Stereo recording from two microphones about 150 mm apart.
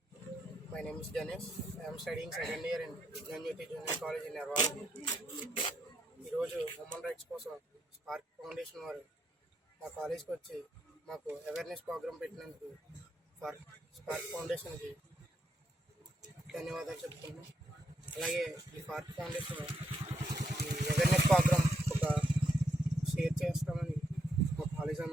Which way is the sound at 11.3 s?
5° right (ahead or behind).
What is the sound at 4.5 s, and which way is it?
Speech, 25° left (ahead or behind).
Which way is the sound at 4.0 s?
5° left (ahead or behind).